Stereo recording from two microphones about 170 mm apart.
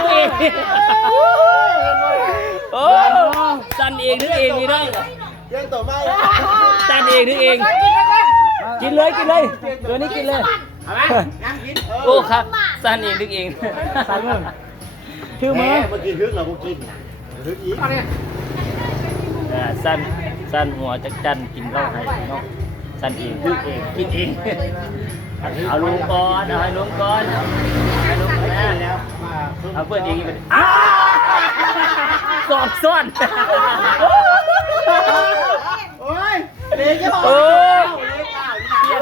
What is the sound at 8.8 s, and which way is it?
Speech, 15° right (ahead or behind).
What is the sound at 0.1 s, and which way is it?
Chatter, 35° right (ahead or behind).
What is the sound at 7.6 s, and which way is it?
Police car, 10° right (ahead or behind).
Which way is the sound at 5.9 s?
20° right (ahead or behind).